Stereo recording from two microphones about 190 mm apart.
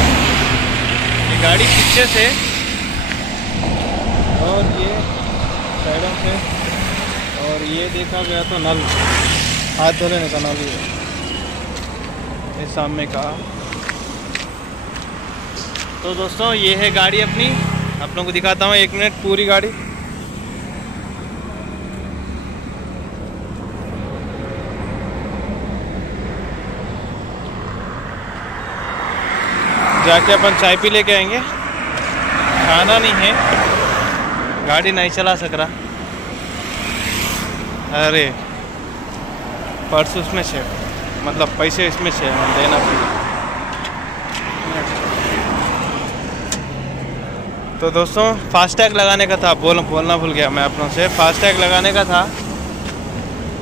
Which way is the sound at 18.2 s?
Centre (ahead or behind).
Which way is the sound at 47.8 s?
10° left (ahead or behind).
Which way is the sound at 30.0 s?
Centre (ahead or behind).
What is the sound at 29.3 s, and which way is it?
Vehicle, 65° left (ahead or behind).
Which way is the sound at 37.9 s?
5° left (ahead or behind).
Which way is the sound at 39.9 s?
5° left (ahead or behind).